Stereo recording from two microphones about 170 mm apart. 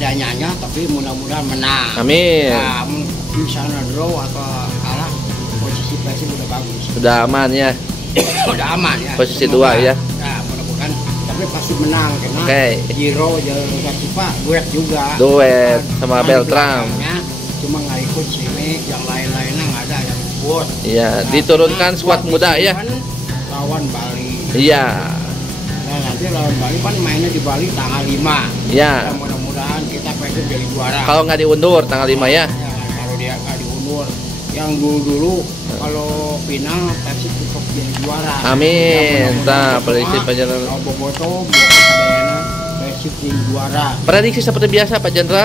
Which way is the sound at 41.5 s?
Centre (ahead or behind).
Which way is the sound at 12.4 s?
Centre (ahead or behind).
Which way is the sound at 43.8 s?
Centre (ahead or behind).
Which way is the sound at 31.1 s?
Centre (ahead or behind).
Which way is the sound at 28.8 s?
Centre (ahead or behind).